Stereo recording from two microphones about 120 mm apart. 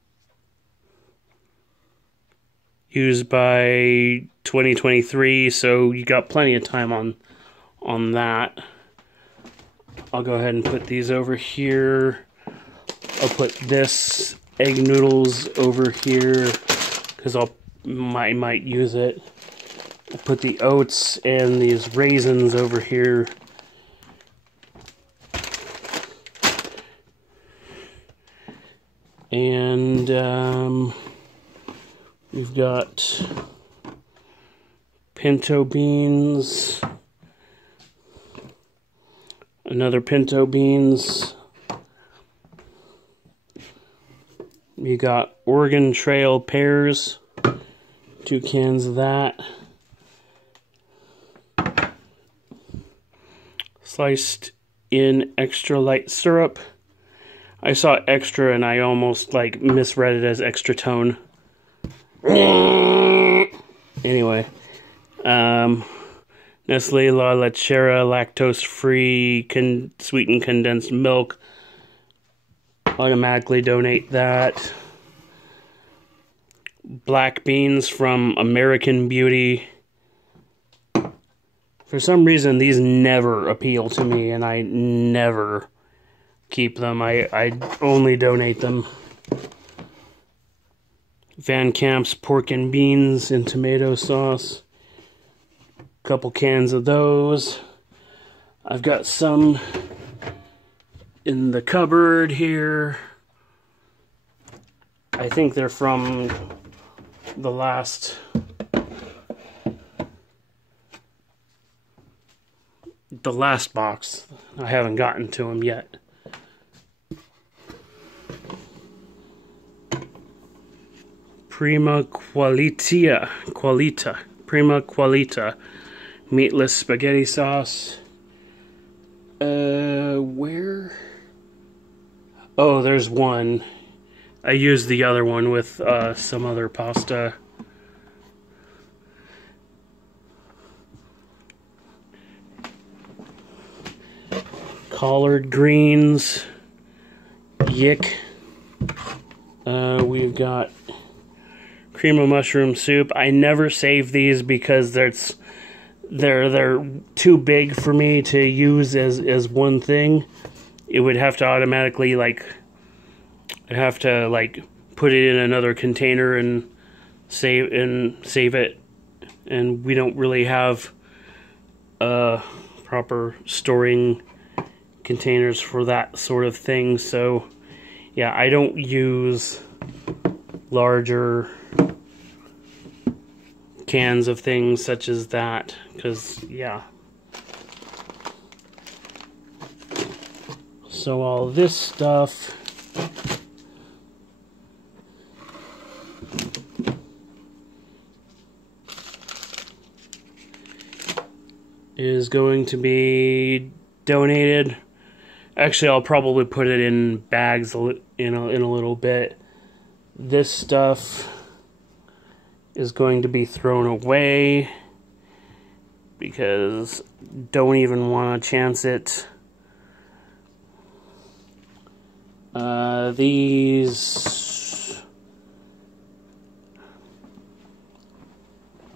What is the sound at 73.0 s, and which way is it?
Speech, 35° right (ahead or behind).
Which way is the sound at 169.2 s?
15° right (ahead or behind).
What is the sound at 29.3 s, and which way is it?
Speech, 40° right (ahead or behind).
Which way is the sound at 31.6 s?
45° right (ahead or behind).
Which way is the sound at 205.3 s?
10° right (ahead or behind).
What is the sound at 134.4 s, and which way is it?
Speech, 15° right (ahead or behind).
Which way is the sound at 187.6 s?
40° right (ahead or behind).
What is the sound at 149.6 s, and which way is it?
Speech, 40° right (ahead or behind).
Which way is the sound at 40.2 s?
35° right (ahead or behind).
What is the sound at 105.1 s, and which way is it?
Speech, 30° right (ahead or behind).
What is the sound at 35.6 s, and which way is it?
Speech, 40° right (ahead or behind).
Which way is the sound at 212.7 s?
30° right (ahead or behind).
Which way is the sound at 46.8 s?
30° right (ahead or behind).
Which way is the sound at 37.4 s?
20° right (ahead or behind).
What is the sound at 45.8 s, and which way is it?
Speech, 15° right (ahead or behind).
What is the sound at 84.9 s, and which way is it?
Speech, 10° right (ahead or behind).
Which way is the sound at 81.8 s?
30° right (ahead or behind).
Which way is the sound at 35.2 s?
15° right (ahead or behind).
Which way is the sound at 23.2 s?
40° right (ahead or behind).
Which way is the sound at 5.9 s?
20° right (ahead or behind).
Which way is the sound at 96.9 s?
40° right (ahead or behind).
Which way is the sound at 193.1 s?
55° right (ahead or behind).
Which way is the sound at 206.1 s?
10° right (ahead or behind).